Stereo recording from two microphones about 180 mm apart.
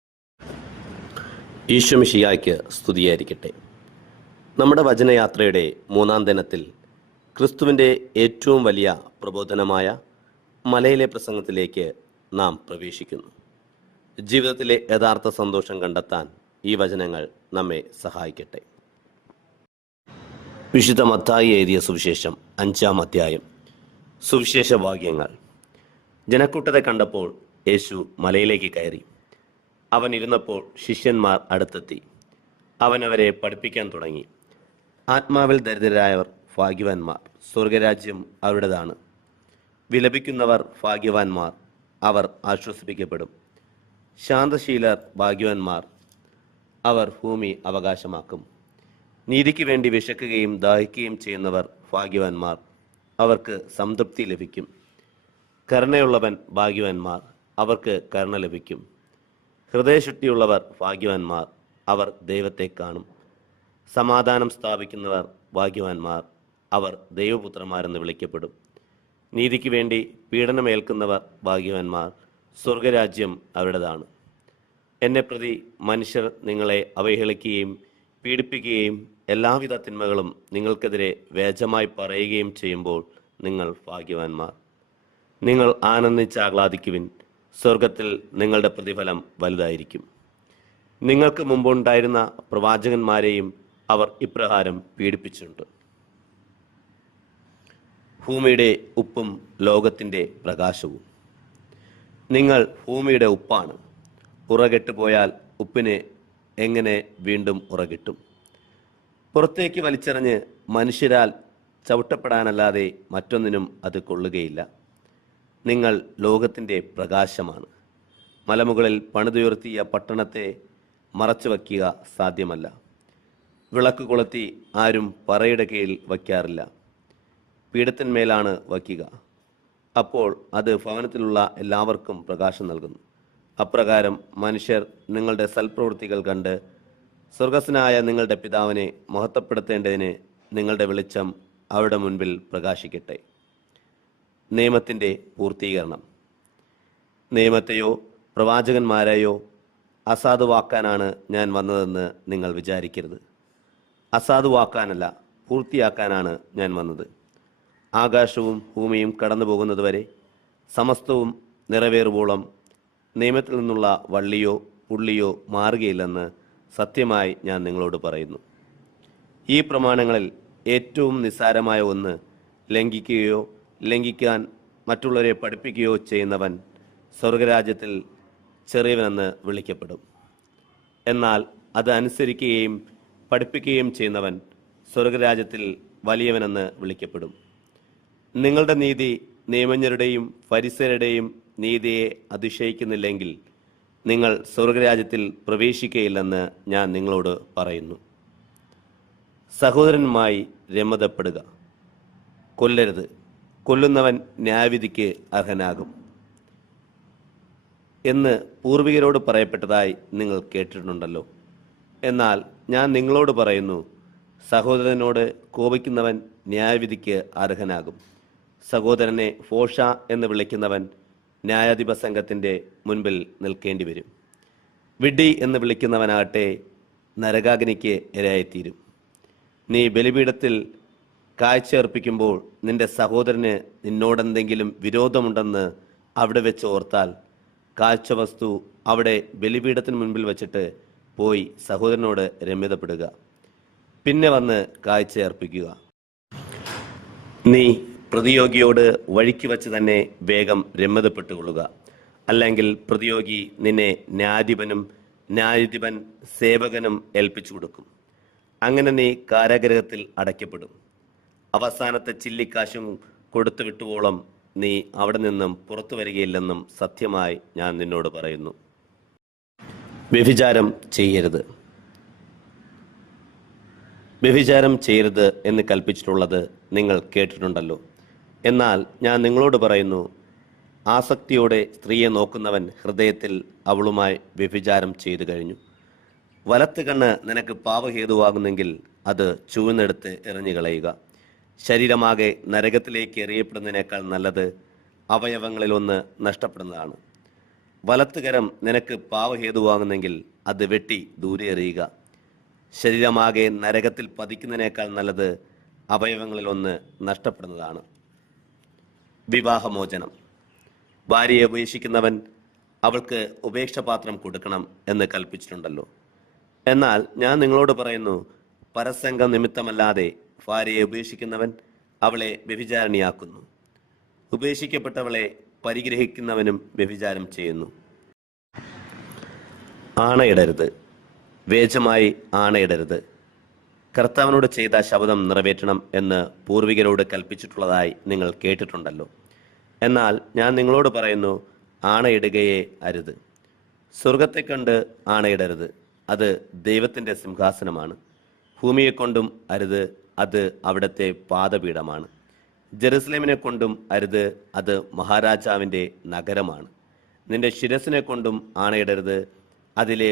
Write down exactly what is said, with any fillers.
ഈശോ മിശിഹായ്ക്ക് സ്തുതിയായിരിക്കട്ടെ. നമ്മുടെ വചനയാത്രയുടെ മൂന്നാം ദിനത്തിൽ ക്രിസ്തുവിൻ്റെ ഏറ്റവും വലിയ പ്രബോധനമായ മലയിലെ പ്രസംഗത്തിലേക്ക് നാം പ്രവേശിക്കുന്നു. ജീവിതത്തിലെ യഥാർത്ഥ സന്തോഷം കണ്ടെത്താൻ ഈ വചനങ്ങൾ നമ്മെ സഹായിക്കട്ടെ. വിശുദ്ധ മത്തായി എഴുതിയ സുവിശേഷം അഞ്ചാം അധ്യായം. സുവിശേഷ വാക്യങ്ങൾ. ജനക്കൂട്ടത്തെ കണ്ടപ്പോൾ യേശു മലയിലേക്ക് കയറി. അവൻ ഇരുന്നപ്പോൾ ശിഷ്യന്മാർ അടുത്തെത്തി. അവൻ അവരെ പഠിപ്പിക്കാൻ തുടങ്ങി. ആത്മാവിൽ ദരിദ്രരായവർ ഭാഗ്യവാന്മാർ, സ്വർഗരാജ്യം അവരുടേതാണ്. വിലപിക്കുന്നവർ ഭാഗ്യവാന്മാർ, അവർ ആശ്വസിപ്പിക്കപ്പെടും. ശാന്തശീലർ ഭാഗ്യവാന്മാർ, അവർ ഭൂമി അവകാശമാക്കും. നീതിക്ക് വേണ്ടി വിശക്കുകയും ദാഹിക്കുകയും ചെയ്യുന്നവർ ഭാഗ്യവാന്മാർ, അവർക്ക് സംതൃപ്തി ലഭിക്കും. കരുണയുള്ളവൻ ഭാഗ്യവാന്മാർ, അവർക്ക് കരുണ ലഭിക്കും. ഹൃദയശുദ്ധിയുള്ളവർ ഭാഗ്യവാന്മാർ, അവർ ദൈവത്തെ കാണും. സമാധാനം സ്ഥാപിക്കുന്നവർ ഭാഗ്യവാന്മാർ, അവർ ദൈവപുത്രന്മാരെന്ന് വിളിക്കപ്പെടും. നീതിക്ക് വേണ്ടി പീഡനമേൽക്കുന്നവർ ഭാഗ്യവാന്മാർ, സ്വർഗരാജ്യം അവരുടേതാണ്. എന്നെ പ്രതി മനുഷ്യർ നിങ്ങളെ അവഹേളിക്കുകയും പീഡിപ്പിക്കുകയും എല്ലാവിധ തിന്മകളും നിങ്ങൾക്കെതിരെ വേജമായി പറയുകയും ചെയ്യുമ്പോൾ നിങ്ങൾ ഭാഗ്യവാന്മാർ. നിങ്ങൾ ആനന്ദിച്ചാഹ്ലാദിക്കുവിൻ, സ്വർഗത്തിൽ നിങ്ങളുടെ പ്രതിഫലം വലുതായിരിക്കും. നിങ്ങൾക്ക് മുമ്പുണ്ടായിരുന്ന പ്രവാചകന്മാരെയും അവർ ഇപ്രകാരം പീഡിപ്പിച്ചിട്ടുണ്ട്. ഭൂമിയുടെ ഉപ്പും ലോകത്തിൻ്റെ പ്രകാശവും. നിങ്ങൾ ഭൂമിയുടെ ഉപ്പാണ്. ഉറകെട്ടുപോയാൽ ഉപ്പിനെ എങ്ങനെ വീണ്ടും ഉറകിട്ടും? പുറത്തേക്ക് വലിച്ചെറിഞ്ഞ് മനുഷ്യരാൽ ചവിട്ടപ്പെടാനല്ലാതെ മറ്റൊന്നിനും അത് കൊള്ളുകയില്ല. നിങ്ങൾ ലോകത്തിൻ്റെ പ്രകാശമാണ്. മലമുകളിൽ പണിതുയർത്തിയ പട്ടണത്തെ മറച്ചു വയ്ക്കുക സാധ്യമല്ല. വിളക്ക് കൊളുത്തി ആരും പറയുടെ കീഴിൽ വയ്ക്കാറില്ല, പീഠത്തിന്മേലാണ് വയ്ക്കുക. അപ്പോൾ അത് ഭവനത്തിലുള്ള എല്ലാവർക്കും പ്രകാശം നൽകുന്നു. അപ്രകാരം മനുഷ്യർ നിങ്ങളുടെ സൽപ്രവൃത്തികൾ കണ്ട് സ്വർഗസ്വനായ നിങ്ങളുടെ പിതാവിനെ മഹത്വപ്പെടുത്തേണ്ടതിന് നിങ്ങളുടെ വെളിച്ചം അവരുടെ മുൻപിൽ പ്രകാശിക്കട്ടെ. നിയമത്തിൻ്റെ പൂർത്തീകരണം. നിയമത്തെയോ പ്രവാചകന്മാരെയോ അസാധുവാക്കാനാണ് ഞാൻ വന്നതെന്ന് നിങ്ങൾ വിചാരിക്കരുത്. അസാധുവാക്കാനല്ല, പൂർത്തിയാക്കാനാണ് ഞാൻ വന്നത്. ആകാശവും ഭൂമിയും കടന്നു പോകുന്നതുവരെ സമസ്തവും നിറവേറുവോളം നിയമത്തിൽ നിന്നുള്ള വള്ളിയോ പുള്ളിയോ മാറുകയില്ലെന്ന് സത്യമായി ഞാൻ നിങ്ങളോട് പറയുന്നു. ഈ പ്രമാണങ്ങളിൽ ഏറ്റവും നിസ്സാരമായ ഒന്ന് ലംഘിക്കുകയോ ലംഘിക്കാൻ മറ്റുള്ളവരെ പഠിപ്പിക്കുകയോ ചെയ്യുന്നവൻ സ്വർഗരാജ്യത്തിൽ ചെറിയവനെന്ന് വിളിക്കപ്പെടും. എന്നാൽ അത് അനുസരിക്കുകയും പഠിപ്പിക്കുകയും ചെയ്യുന്നവൻ സ്വർഗരാജ്യത്തിൽ വലിയവനെന്ന് വിളിക്കപ്പെടും. നിങ്ങളുടെ നീതി നിയമജ്ഞരുടെയും ഫരിസയരുടെയും നീതിയെ അതിശയിക്കുന്നില്ലെങ്കിൽ നിങ്ങൾ സ്വർഗരാജ്യത്തിൽ പ്രവേശിക്കുകയില്ലെന്ന് ഞാൻ നിങ്ങളോട് പറയുന്നു. സഹോദരനുമായി രമ്യതപ്പെടുക. കൊല്ലരുത്. കൊല്ലുന്നവൻ ന്യായവിധിക്ക് അർഹനാകും എന്ന് പൂർവികരോട് പറയപ്പെട്ടതായി നിങ്ങൾ കേട്ടിട്ടുണ്ടല്ലോ. എന്നാൽ ഞാൻ നിങ്ങളോട് പറയുന്നു, സഹോദരനോട് കോപിക്കുന്നവൻ ന്യായവിധിക്ക് അർഹനാകും. സഹോദരനെ ഫോഷ എന്ന് വിളിക്കുന്നവൻ ന്യായാധിപ സംഘത്തിൻ്റെ മുൻപിൽ നിൽക്കേണ്ടി വരും. വിഡ്ഢി എന്ന് വിളിക്കുന്നവനാകട്ടെ നരകാഗ്നിക്ക് ഇരയായിത്തീരും. നീ ബലിപീഠത്തിൽ കാഴ്ചയർപ്പിക്കുമ്പോൾ നിന്റെ സഹോദരന് നിന്നോടെന്തെങ്കിലും വിരോധമുണ്ടെന്ന് അവിടെ വെച്ച് ഓർത്താൽ കാഴ്ചവസ്തു അവിടെ ബലിപീഠത്തിന് മുൻപിൽ വച്ചിട്ട് പോയി സഹോദരനോട് രമ്യതപ്പെടുക. പിന്നെ വന്ന് കാഴ്ചയർപ്പിക്കുക. നീ പ്രതിയോഗിയോട് വഴിക്ക് വച്ച് തന്നെ വേഗം രമ്യതപ്പെട്ടുകൊള്ളുക. അല്ലെങ്കിൽ പ്രതിയോഗി നിന്നെ ന്യായാധിപനും ന്യായാധിപൻ സേവകനും ഏൽപ്പിച്ചു കൊടുക്കും. അങ്ങനെ നീ കാരാഗൃഹത്തിൽ അടയ്ക്കപ്പെടും. അവസാനത്തെ ചില്ലിക്കാശും കൊടുത്തു വിട്ടുവോളം നീ അവിടെ നിന്നും പുറത്തു വരികയില്ലെന്നും സത്യമായി ഞാൻ നിന്നോട് പറയുന്നു. വ്യഭിചാരം ചെയ്യരുത്. വ്യഭിചാരം ചെയ്യരുത് എന്ന് കൽപ്പിച്ചിട്ടുള്ളത് നിങ്ങൾ കേട്ടിട്ടുണ്ടല്ലോ. എന്നാൽ ഞാൻ നിങ്ങളോട് പറയുന്നു, ആസക്തിയോടെ സ്ത്രീയെ നോക്കുന്നവൻ ഹൃദയത്തിൽ അവളുമായി വ്യഭിചാരം ചെയ്തു കഴിഞ്ഞു. വലത്ത് കണ്ണ് നിനക്ക് പാപഹേതുവാകുന്നെങ്കിൽ അത് ചുവന്നെടുത്ത് എറിഞ്ഞു കളയുക. ശരീരമാകെ നരകത്തിലേക്ക് എറിയപ്പെടുന്നതിനേക്കാൾ നല്ലത് അവയവങ്ങളിലൊന്ന് നഷ്ടപ്പെടുന്നതാണ്. വലത്തുകരം നിനക്ക് പാപഹേതുവാകുന്നെങ്കിൽ അത് വെട്ടി ദൂരെ എറിയുക. ശരീരമാകെ നരകത്തിൽ പതിക്കുന്നതിനേക്കാൾ നല്ലത് അവയവങ്ങളിലൊന്ന് നഷ്ടപ്പെടുന്നതാണ്. വിവാഹമോചനം. ഭാര്യയെ ഉപേക്ഷിക്കുന്നവൻ അവൾക്ക് ഉപേക്ഷാപാത്രം കൊടുക്കണം എന്ന് കൽപ്പിച്ചിട്ടുണ്ടല്ലോ. എന്നാൽ ഞാൻ നിങ്ങളോട് പറയുന്നു, പരസംഗം നിമിത്തമല്ലാതെ ഭാര്യയെ ഉപേക്ഷിക്കുന്നവൻ അവളെ വ്യഭിചാരിണിയാക്കുന്നു. ഉപേക്ഷിക്കപ്പെട്ടവളെ പരിഗ്രഹിക്കുന്നവനും വ്യഭിചാരം ചെയ്യുന്നു. ആണയിടരുത്. വേജമായി ആണയിടരുത്. കർത്താവിനോട് ചെയ്ത ശപഥം നിറവേറ്റണം എന്ന് പൂർവികരോട് കൽപ്പിച്ചിട്ടുള്ളതായി നിങ്ങൾ കേട്ടിട്ടുണ്ടല്ലോ. എന്നാൽ ഞാൻ നിങ്ങളോട് പറയുന്നു, ആണയിടുകയേ അരുത്. സ്വർഗത്തെ കണ്ട് ആണയിടരുത്, അത് ദൈവത്തിൻ്റെ സിംഹാസനമാണ്. ഭൂമിയെക്കൊണ്ടും അരുത്, അത് അവിടുത്തെ പാദപീഠമാണ്. ജെറുസലേമിനെ കൊണ്ടും അരുത്, അത് മഹാരാജാവിൻ്റെ നഗരമാണ്. നിന്റെ ശിരസിനെ കൊണ്ടും ആണയിടരുത്, അതിലെ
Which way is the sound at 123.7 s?
50° right (ahead or behind).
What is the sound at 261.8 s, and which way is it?
A man's voice, 50° right (ahead or behind).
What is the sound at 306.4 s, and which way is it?
A man's voice, 50° right (ahead or behind).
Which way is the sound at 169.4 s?
40° right (ahead or behind).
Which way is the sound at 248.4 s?
60° right (ahead or behind).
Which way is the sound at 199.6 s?
35° right (ahead or behind).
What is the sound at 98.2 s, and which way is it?
A man's voice, 45° right (ahead or behind).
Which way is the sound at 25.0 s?
55° right (ahead or behind).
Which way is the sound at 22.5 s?
40° right (ahead or behind).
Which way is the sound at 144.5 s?
40° right (ahead or behind).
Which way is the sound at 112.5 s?
45° right (ahead or behind).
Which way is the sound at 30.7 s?
55° right (ahead or behind).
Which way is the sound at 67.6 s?
45° right (ahead or behind).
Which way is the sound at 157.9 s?
45° right (ahead or behind).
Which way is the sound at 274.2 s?
40° right (ahead or behind).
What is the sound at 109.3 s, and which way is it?
A man's voice, 50° right (ahead or behind).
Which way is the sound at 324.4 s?
Centre (ahead or behind).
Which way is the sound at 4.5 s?
35° right (ahead or behind).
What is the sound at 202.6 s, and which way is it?
Speech, 45° right (ahead or behind).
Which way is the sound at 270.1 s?
45° right (ahead or behind).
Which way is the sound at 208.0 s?
40° right (ahead or behind).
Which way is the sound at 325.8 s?
50° right (ahead or behind).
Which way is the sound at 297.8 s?
50° right (ahead or behind).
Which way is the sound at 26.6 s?
55° right (ahead or behind).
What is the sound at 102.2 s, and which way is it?
A man's voice, 45° right (ahead or behind).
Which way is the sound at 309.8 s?
50° right (ahead or behind).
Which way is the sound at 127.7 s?
45° right (ahead or behind).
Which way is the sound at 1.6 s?
40° right (ahead or behind).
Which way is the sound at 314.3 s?
50° right (ahead or behind).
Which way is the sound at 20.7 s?
40° right (ahead or behind).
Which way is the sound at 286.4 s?
55° right (ahead or behind).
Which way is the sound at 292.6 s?
50° right (ahead or behind).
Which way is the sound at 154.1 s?
45° right (ahead or behind).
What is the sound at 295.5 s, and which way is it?
A man's voice, 50° right (ahead or behind).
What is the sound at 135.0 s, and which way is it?
A man's voice, 45° right (ahead or behind).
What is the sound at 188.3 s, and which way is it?
A man's voice, 40° right (ahead or behind).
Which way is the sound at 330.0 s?
50° right (ahead or behind).